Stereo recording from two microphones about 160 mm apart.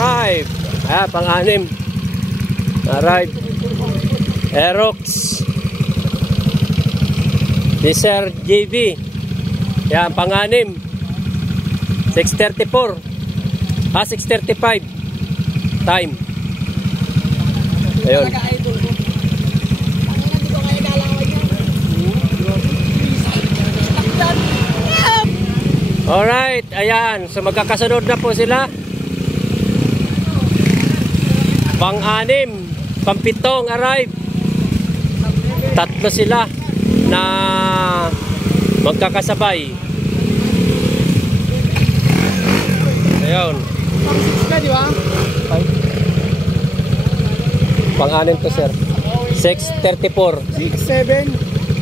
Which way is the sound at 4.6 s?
15° left (ahead or behind).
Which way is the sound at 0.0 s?
15° left (ahead or behind).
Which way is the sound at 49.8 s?
35° left (ahead or behind).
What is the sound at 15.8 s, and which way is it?
Speech, 5° left (ahead or behind).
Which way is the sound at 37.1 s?
5° left (ahead or behind).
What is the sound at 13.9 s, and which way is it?
Speech, 10° left (ahead or behind).